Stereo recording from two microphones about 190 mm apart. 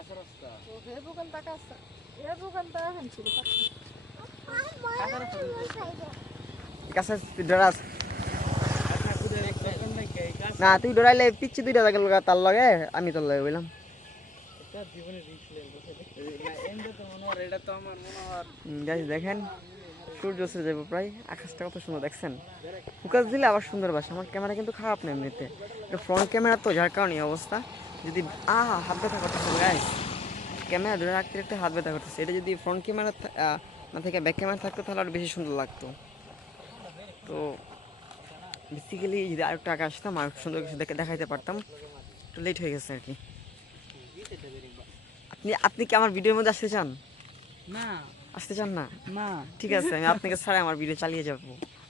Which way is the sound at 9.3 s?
40° left (ahead or behind).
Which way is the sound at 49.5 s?
10° left (ahead or behind).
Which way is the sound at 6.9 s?
5° left (ahead or behind).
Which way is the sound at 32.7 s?
35° left (ahead or behind).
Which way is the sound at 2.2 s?
10° right (ahead or behind).